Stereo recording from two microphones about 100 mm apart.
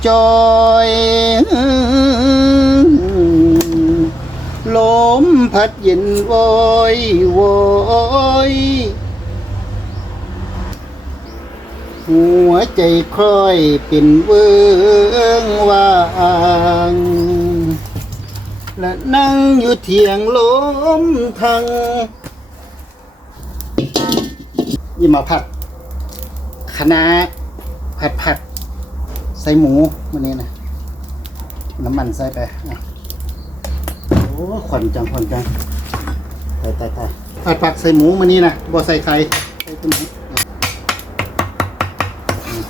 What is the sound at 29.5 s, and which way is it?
Speech, 35° left (ahead or behind).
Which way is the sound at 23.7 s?
45° right (ahead or behind).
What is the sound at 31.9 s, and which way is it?
Speech, 30° left (ahead or behind).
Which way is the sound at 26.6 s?
40° left (ahead or behind).